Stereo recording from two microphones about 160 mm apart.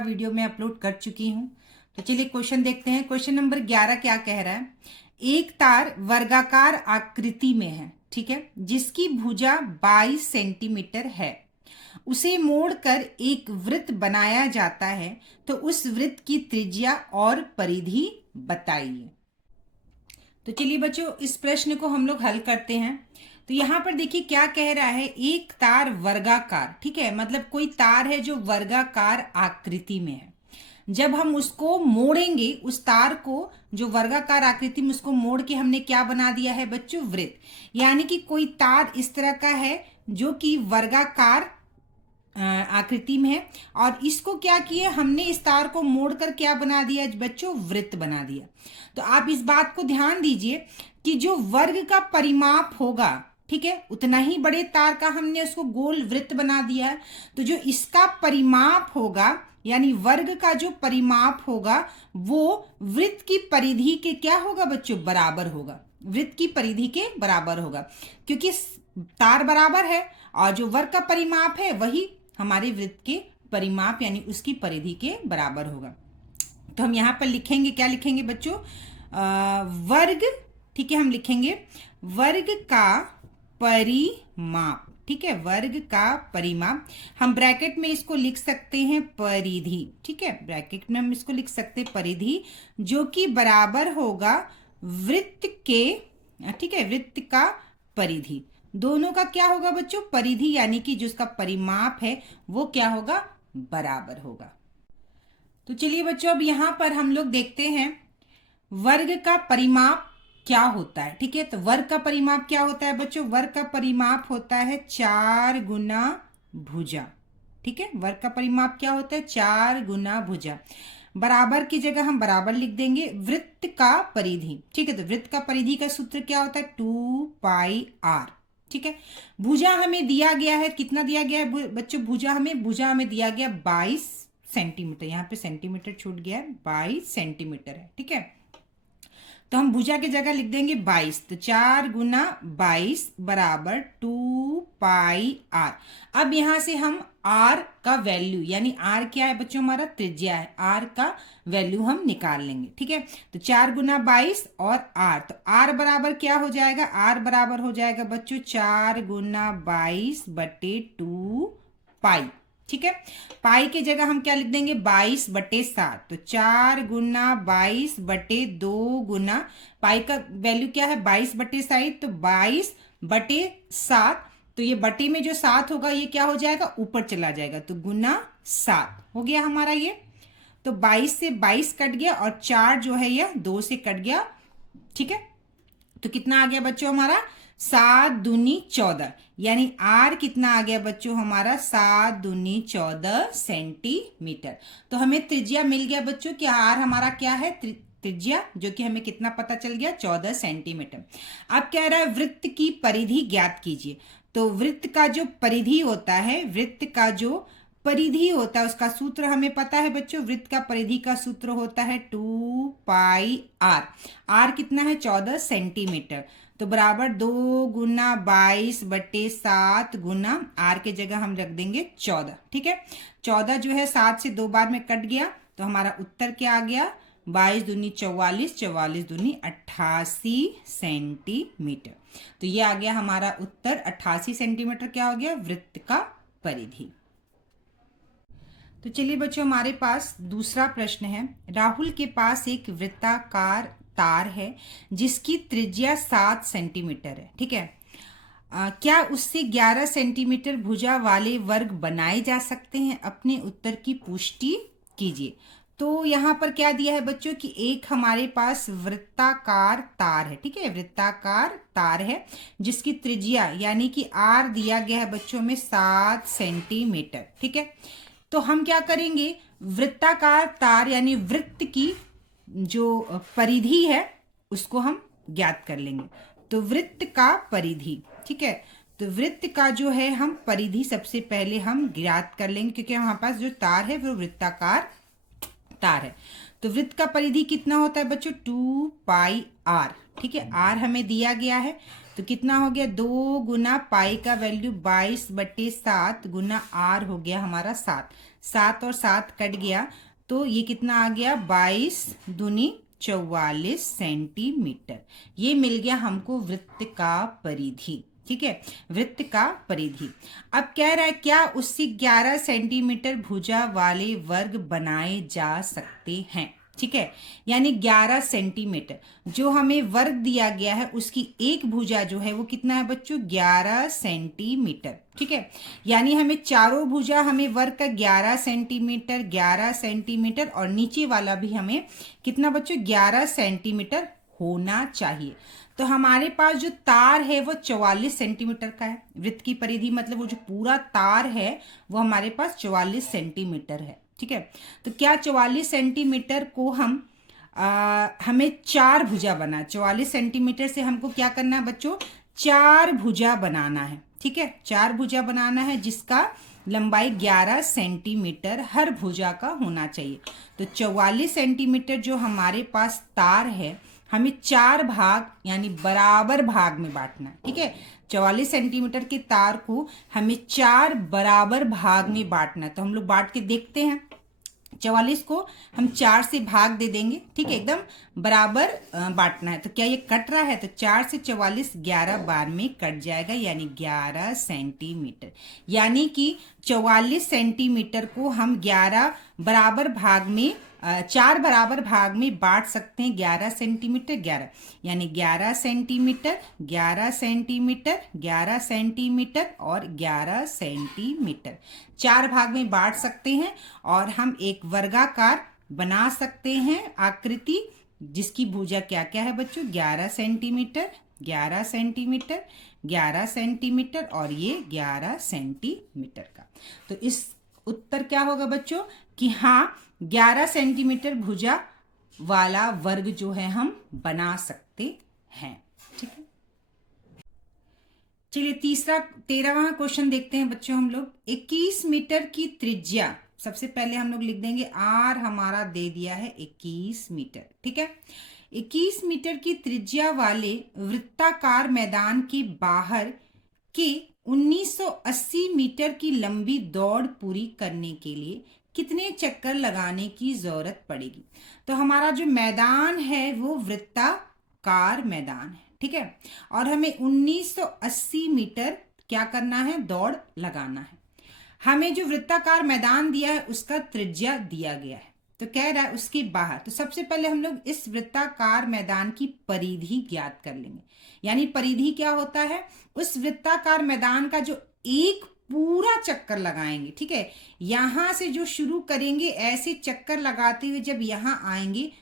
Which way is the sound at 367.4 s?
30° right (ahead or behind).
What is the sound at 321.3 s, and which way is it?
A woman's voice, 35° right (ahead or behind).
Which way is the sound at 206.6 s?
40° right (ahead or behind).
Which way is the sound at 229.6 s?
40° right (ahead or behind).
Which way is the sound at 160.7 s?
40° right (ahead or behind).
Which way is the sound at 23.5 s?
40° right (ahead or behind).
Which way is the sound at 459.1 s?
35° right (ahead or behind).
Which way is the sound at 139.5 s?
45° right (ahead or behind).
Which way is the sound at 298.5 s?
35° right (ahead or behind).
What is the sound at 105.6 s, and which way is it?
A woman's voice, 35° right (ahead or behind).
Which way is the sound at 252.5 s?
35° right (ahead or behind).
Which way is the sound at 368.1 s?
35° right (ahead or behind).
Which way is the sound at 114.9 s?
45° right (ahead or behind).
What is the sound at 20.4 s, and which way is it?
Speech, 35° right (ahead or behind).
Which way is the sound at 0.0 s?
20° right (ahead or behind).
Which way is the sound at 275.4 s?
35° right (ahead or behind).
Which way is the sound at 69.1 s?
35° right (ahead or behind).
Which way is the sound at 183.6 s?
40° right (ahead or behind).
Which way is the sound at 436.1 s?
40° right (ahead or behind).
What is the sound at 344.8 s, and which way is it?
Speech, 35° right (ahead or behind).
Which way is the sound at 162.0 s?
40° right (ahead or behind).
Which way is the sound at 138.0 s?
40° right (ahead or behind).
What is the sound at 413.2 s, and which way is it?
A woman's voice, 40° right (ahead or behind).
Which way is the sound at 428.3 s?
35° right (ahead or behind).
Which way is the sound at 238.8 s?
30° right (ahead or behind).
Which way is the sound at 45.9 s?
40° right (ahead or behind).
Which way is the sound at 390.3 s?
35° right (ahead or behind).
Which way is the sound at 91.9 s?
40° right (ahead or behind).